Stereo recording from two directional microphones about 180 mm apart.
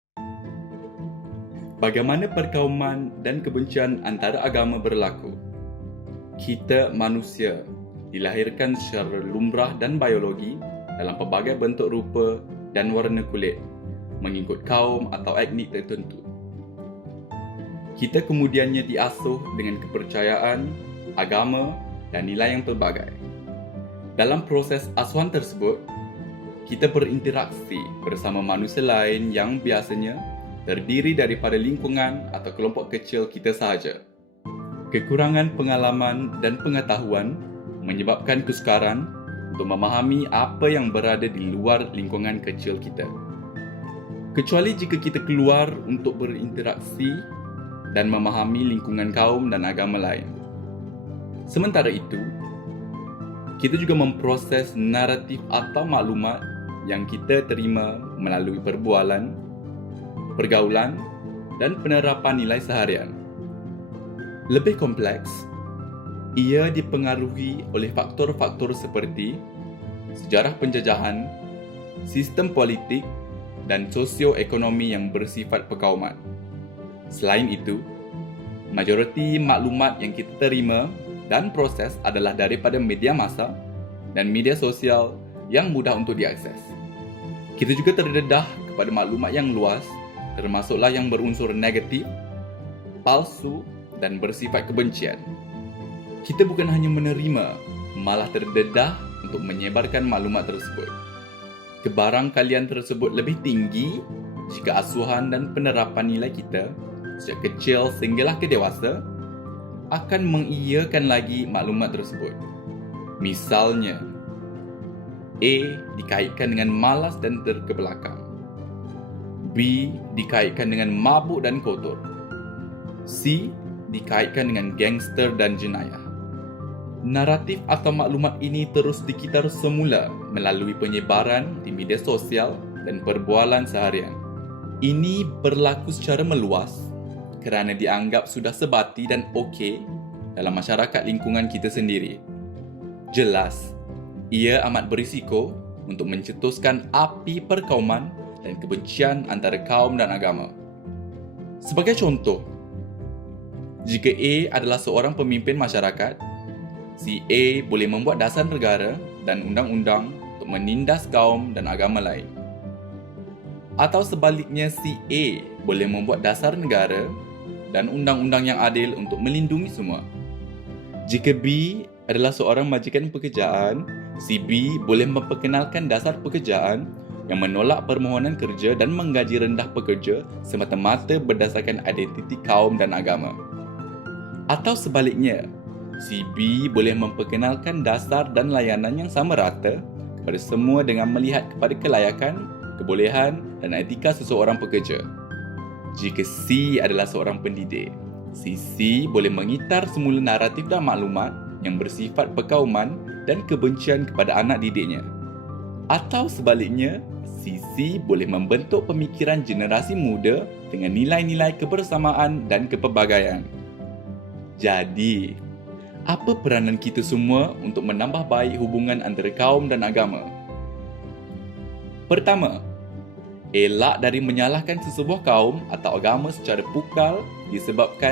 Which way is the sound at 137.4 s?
55° right (ahead or behind).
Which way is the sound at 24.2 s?
55° left (ahead or behind).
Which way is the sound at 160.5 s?
55° right (ahead or behind).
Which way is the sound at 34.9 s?
50° left (ahead or behind).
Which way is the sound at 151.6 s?
55° right (ahead or behind).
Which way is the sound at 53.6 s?
55° left (ahead or behind).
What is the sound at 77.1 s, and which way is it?
Speech, 55° left (ahead or behind).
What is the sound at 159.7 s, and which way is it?
Music, 55° right (ahead or behind).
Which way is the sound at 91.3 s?
55° left (ahead or behind).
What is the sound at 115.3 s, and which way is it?
Speech, 60° left (ahead or behind).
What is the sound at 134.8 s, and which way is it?
Speech, 55° right (ahead or behind).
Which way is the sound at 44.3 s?
55° left (ahead or behind).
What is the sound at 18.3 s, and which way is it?
Speech, 55° left (ahead or behind).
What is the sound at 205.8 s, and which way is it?
Speech, 45° right (ahead or behind).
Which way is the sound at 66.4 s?
55° left (ahead or behind).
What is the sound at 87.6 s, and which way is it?
Speech, 55° left (ahead or behind).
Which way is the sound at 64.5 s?
55° left (ahead or behind).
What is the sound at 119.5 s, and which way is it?
Speech, 55° left (ahead or behind).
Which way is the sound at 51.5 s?
55° left (ahead or behind).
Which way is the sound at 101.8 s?
55° left (ahead or behind).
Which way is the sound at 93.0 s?
60° left (ahead or behind).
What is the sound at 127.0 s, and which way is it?
Speech, 55° left (ahead or behind).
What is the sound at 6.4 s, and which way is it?
Speech, 55° left (ahead or behind).